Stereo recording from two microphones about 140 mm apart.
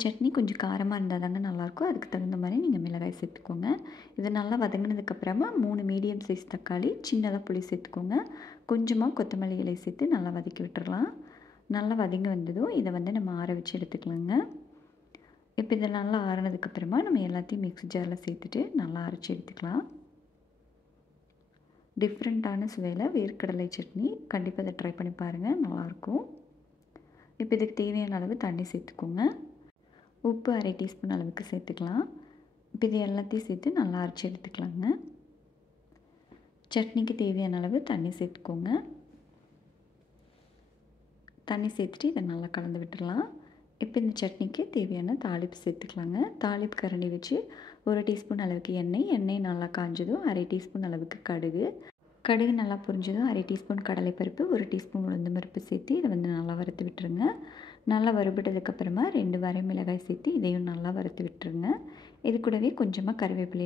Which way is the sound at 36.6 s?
30° left (ahead or behind).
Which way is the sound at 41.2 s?
35° left (ahead or behind).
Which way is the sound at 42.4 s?
30° left (ahead or behind).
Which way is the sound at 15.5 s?
35° left (ahead or behind).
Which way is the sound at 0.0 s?
30° left (ahead or behind).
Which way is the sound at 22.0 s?
25° left (ahead or behind).